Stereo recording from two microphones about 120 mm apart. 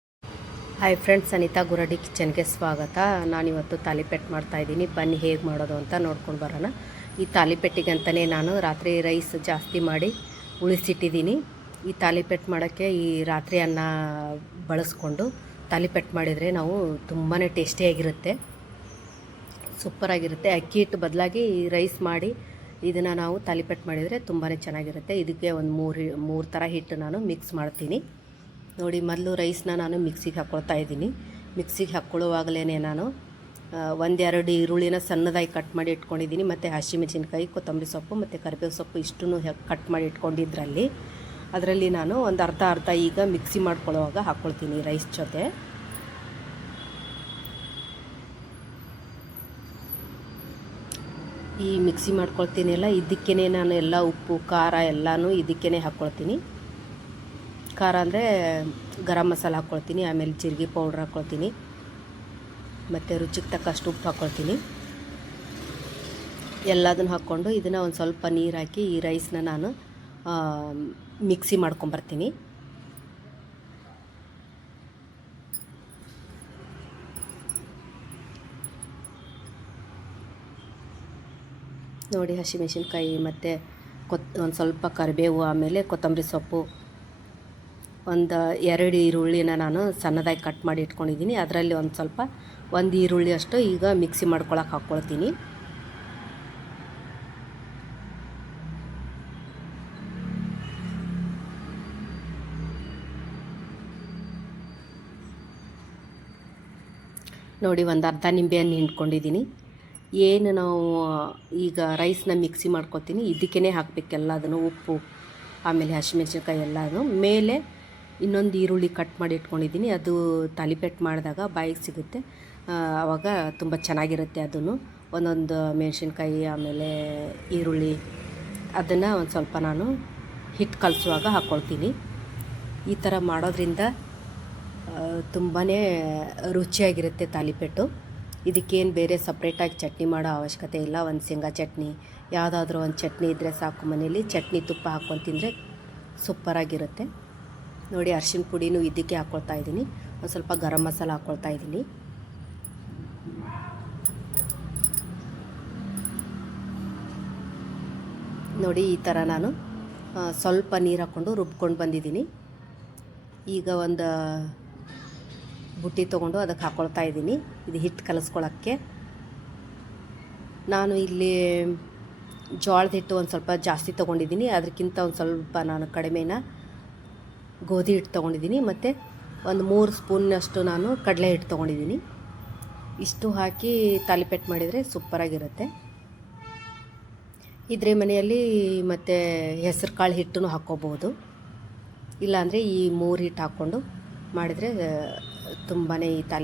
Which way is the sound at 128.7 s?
5° right (ahead or behind).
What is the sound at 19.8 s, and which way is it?
A woman's voice, centre (ahead or behind).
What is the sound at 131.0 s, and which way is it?
A woman's voice, centre (ahead or behind).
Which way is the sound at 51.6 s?
5° right (ahead or behind).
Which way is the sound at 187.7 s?
10° right (ahead or behind).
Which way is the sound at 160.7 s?
10° right (ahead or behind).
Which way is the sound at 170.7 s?
5° right (ahead or behind).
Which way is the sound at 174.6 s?
5° right (ahead or behind).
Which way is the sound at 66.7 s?
5° right (ahead or behind).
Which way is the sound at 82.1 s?
Centre (ahead or behind).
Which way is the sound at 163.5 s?
10° right (ahead or behind).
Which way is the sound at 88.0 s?
Centre (ahead or behind).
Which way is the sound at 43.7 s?
10° right (ahead or behind).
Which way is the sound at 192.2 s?
5° right (ahead or behind).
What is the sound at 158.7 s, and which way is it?
A woman's voice, 5° right (ahead or behind).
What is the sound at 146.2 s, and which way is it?
Speech, 10° right (ahead or behind).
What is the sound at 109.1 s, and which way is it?
Speech, centre (ahead or behind).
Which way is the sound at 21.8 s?
15° right (ahead or behind).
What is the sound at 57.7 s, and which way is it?
Speech, 10° right (ahead or behind).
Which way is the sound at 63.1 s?
5° right (ahead or behind).